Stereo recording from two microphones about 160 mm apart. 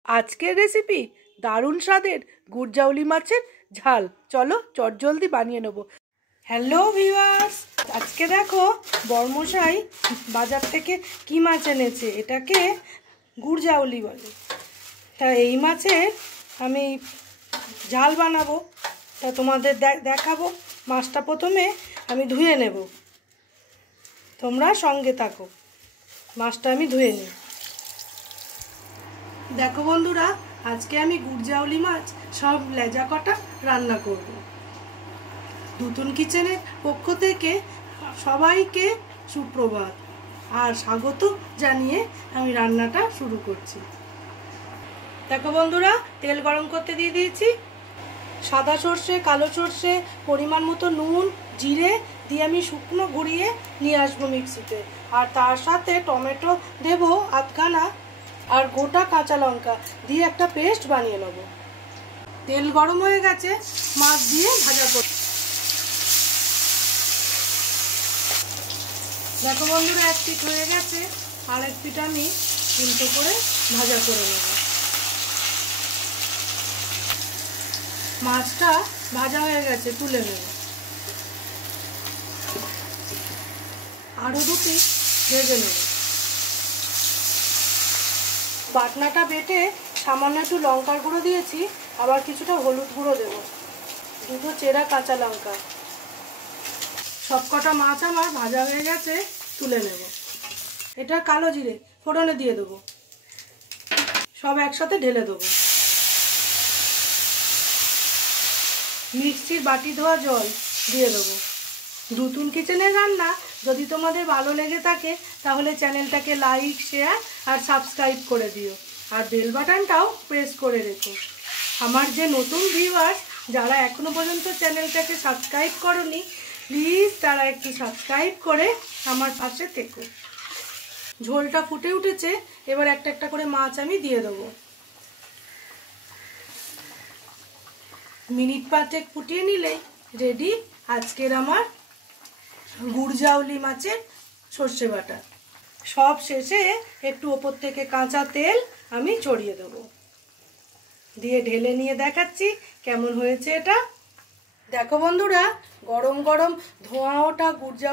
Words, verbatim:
আজকের রেসিপি দারুণ স্বাদের গুড়জাউলি মাছের ঝাল। চলো চটজলদি বানিয়ে নেব। হ্যালো ভিউয়ার্স, আজকে দেখো বড়মশাই বাজার থেকে কি মাছ এনেছে, এটাকে গুড়জাউলি বলে। তা এই মাছের আমি ঝাল বানাবো, তা তোমাদের দেখাবো। মাছটা প্রথমে আমি ধুয়ে নেব, তোমরা সঙ্গে থাকো। মাছটা আমি ধুয়ে নিই। দেখো বন্ধুরা, আজকে আমি গুড়জাউলি মাছ সব লেজা কটা রান্না করব। নতুন কিচেনের পক্ষ থেকে সবাইকে সুপ্রভাত আর স্বাগত জানিয়ে আমি রান্নাটা শুরু করছি। দেখো বন্ধুরা, তেল গরম করতে দিয়ে দিয়েছি। সাদা সর্ষে, কালো সর্ষে, পরিমাণ মতো নুন, জিরে দিয়ে আমি শুকনো গুঁড়িয়ে নিয়ে আসবো মিক্সিতে। আর তার সাথে টমেটো দেবো আধখানা আর গোটা কাঁচা লঙ্কা দিয়ে একটা পেস্ট বানিয়ে নেব। তেল গরম হয়ে গেছে, মাছ দিয়ে ভাজা করব। দেখো বন্ধুরা, এক পিঠ হয়ে গেছে, আর এক পিঠ আমি উল্টো করে ভাজা করে নেব। মাছটা ভাজা হয়ে গেছে, তুলে নেব। আরো দুটি ভেজে নেব। বাটনাটা বেটে সামান্য একটু লঙ্কার গুঁড়ো দিয়েছি, আবার কিছুটা হলুদ গুঁড়ো দেব, দুটো চেরা কাঁচা লঙ্কা। সবকটা মাছ আমার ভাজা হয়ে গেছে, তুলে নেব। এটা কালো জিরে ফোড়নে দিয়ে দেবো, সব একসাথে ঢেলে দেবো। মিক্সির বাটি ধোয়া জল দিয়ে দেবো। নতুন কিচেনের রান্না যদি তোমাদের ভালো লেগে থাকে তাহলে চ্যানেলটাকে লাইক, শেয়ার আর সাবস্ক্রাইব করে দিও, আর বেল বাটনটাও প্রেস করে রেখো। আমার যে নতুন ভিউয়ার্স যারা এখনো পর্যন্ত চ্যানেলটাকে সাবস্ক্রাইব করোনি, প্লিজ তারা একটু সাবস্ক্রাইব করে আমার পাশে থেকো। ঝোলটা ফুটে উঠেছে, এবার একটা একটা করে মাছ আমি দিয়ে দেবো। মিনিট পাঁচেক ফুটিয়ে নিলেই রেডি আজকের আমার গুড়জাউলি মাছের সর্ষে বাটা। সব শেষে একটু ওপর থেকে কাঁচা তেল আমি ছড়িয়ে দেব, দিয়ে ঢেলে নিয়ে দেখাচ্ছি কেমন হয়েছে এটা। দেখো বন্ধুরা, গরম গরম ধোঁয়া ওঠা গুড়জাউলি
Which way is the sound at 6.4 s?
60° left (ahead or behind).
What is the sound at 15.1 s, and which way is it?
Speech, 65° left (ahead or behind).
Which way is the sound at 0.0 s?
10° right (ahead or behind).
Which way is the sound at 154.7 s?
15° left (ahead or behind).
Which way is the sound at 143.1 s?
45° right (ahead or behind).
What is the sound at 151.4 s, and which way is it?
Speech, 10° right (ahead or behind).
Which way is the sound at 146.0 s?
10° right (ahead or behind).